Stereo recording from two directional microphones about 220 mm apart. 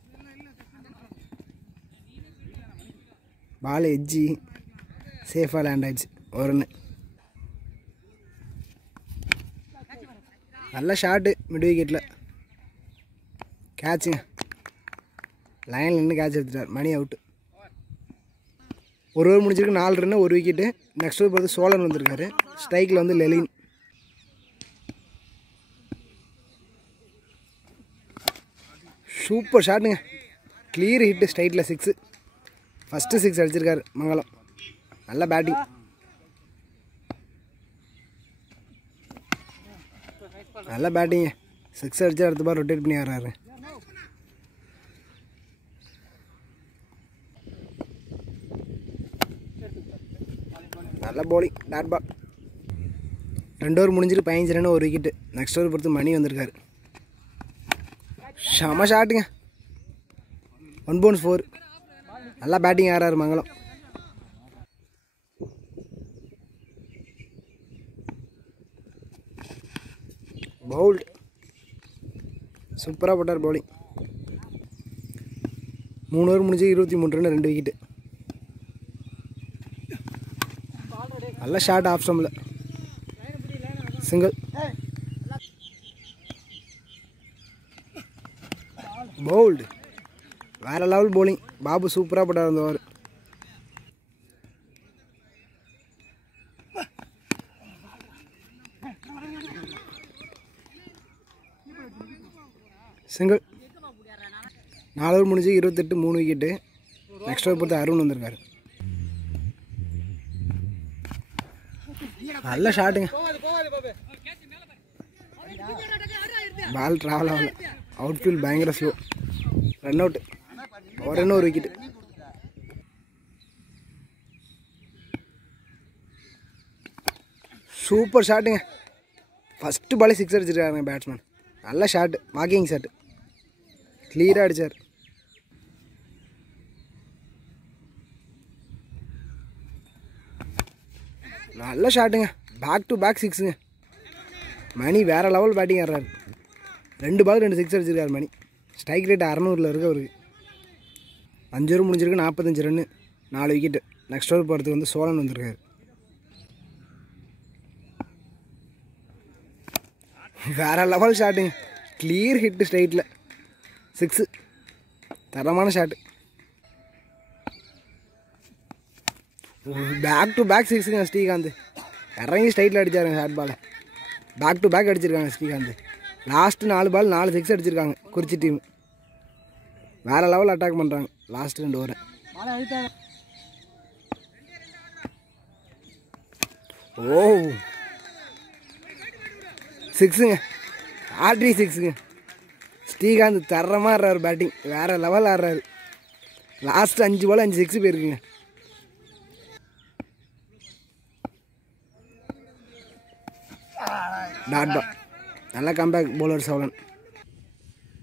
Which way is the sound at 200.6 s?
40° left (ahead or behind).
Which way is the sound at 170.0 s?
Centre (ahead or behind).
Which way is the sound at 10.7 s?
Centre (ahead or behind).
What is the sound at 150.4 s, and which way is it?
Vehicle, 50° left (ahead or behind).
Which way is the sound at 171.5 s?
55° left (ahead or behind).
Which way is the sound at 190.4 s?
55° left (ahead or behind).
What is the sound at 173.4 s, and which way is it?
Honk, 55° left (ahead or behind).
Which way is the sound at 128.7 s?
50° left (ahead or behind).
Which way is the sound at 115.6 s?
35° left (ahead or behind).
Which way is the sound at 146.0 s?
50° left (ahead or behind).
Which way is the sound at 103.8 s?
50° left (ahead or behind).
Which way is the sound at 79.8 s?
10° left (ahead or behind).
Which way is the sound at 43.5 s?
20° right (ahead or behind).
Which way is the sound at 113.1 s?
55° left (ahead or behind).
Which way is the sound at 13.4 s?
Centre (ahead or behind).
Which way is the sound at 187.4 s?
50° left (ahead or behind).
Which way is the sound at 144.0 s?
50° left (ahead or behind).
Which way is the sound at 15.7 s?
Centre (ahead or behind).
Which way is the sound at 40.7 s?
Centre (ahead or behind).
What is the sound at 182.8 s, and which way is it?
Chicken, 50° left (ahead or behind).